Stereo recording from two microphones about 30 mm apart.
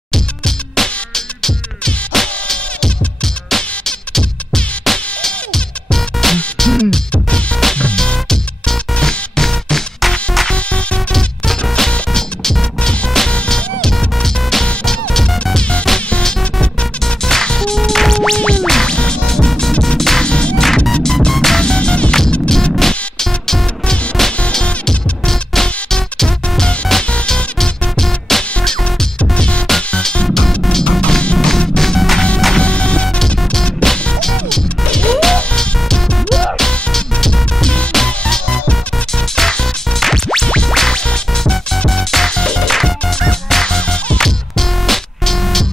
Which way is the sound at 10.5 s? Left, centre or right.
Left.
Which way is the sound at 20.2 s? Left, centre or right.
Left.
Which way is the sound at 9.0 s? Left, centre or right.
Centre.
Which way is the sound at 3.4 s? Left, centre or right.
Centre.